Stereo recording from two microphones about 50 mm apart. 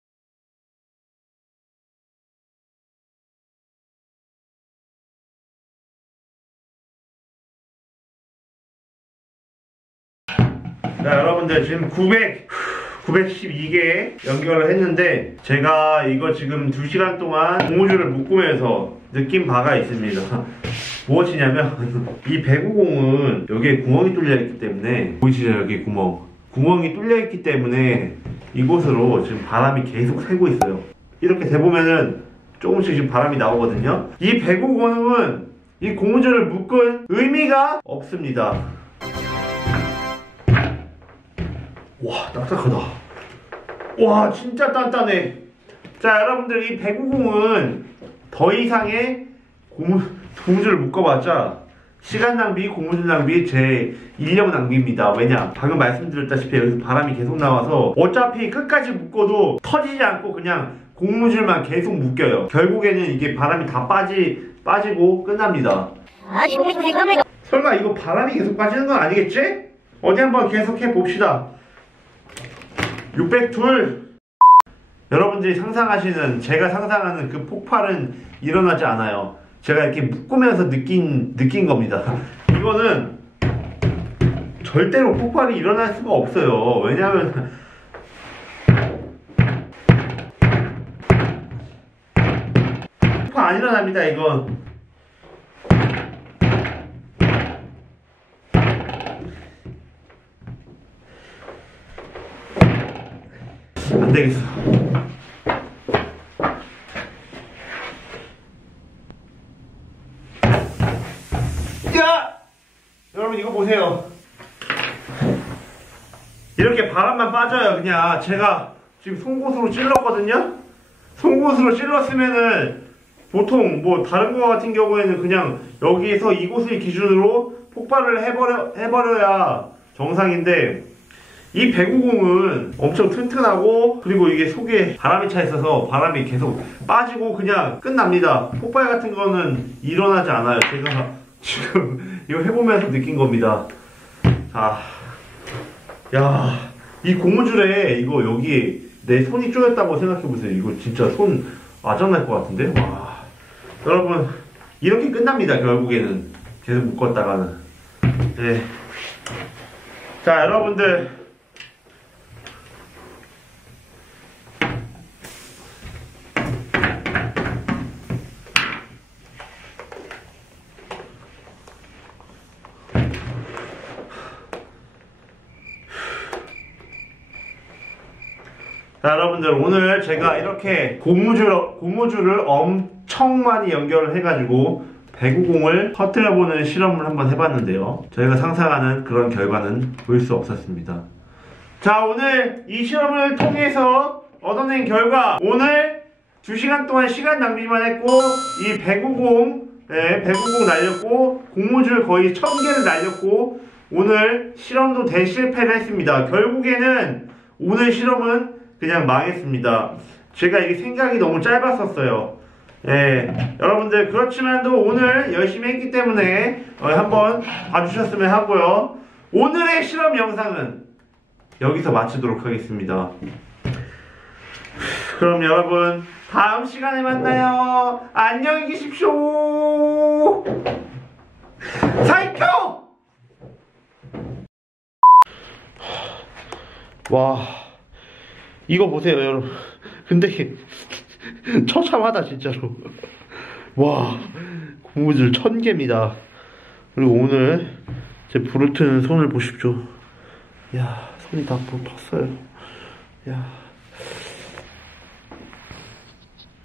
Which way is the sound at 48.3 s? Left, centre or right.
Centre.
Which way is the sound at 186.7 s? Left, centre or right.
Centre.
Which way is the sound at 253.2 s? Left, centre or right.
Right.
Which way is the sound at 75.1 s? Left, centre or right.
Centre.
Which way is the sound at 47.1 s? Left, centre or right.
Right.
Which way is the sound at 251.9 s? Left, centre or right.
Right.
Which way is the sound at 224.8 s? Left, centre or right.
Centre.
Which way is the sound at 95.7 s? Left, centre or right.
Right.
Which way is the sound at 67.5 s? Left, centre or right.
Centre.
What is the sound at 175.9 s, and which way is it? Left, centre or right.
Gasp, centre.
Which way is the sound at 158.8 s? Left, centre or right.
Centre.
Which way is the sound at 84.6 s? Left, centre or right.
Centre.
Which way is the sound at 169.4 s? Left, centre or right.
Centre.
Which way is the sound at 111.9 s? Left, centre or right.
Left.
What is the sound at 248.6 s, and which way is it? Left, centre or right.
A man's voice, centre.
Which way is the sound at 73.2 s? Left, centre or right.
Centre.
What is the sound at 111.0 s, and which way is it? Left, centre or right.
Music, centre.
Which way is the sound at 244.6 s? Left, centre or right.
Right.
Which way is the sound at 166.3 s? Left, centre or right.
Centre.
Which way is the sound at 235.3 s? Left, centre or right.
Right.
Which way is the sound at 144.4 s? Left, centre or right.
Centre.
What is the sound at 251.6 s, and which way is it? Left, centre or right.
A man's voice, centre.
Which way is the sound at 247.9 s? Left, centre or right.
Right.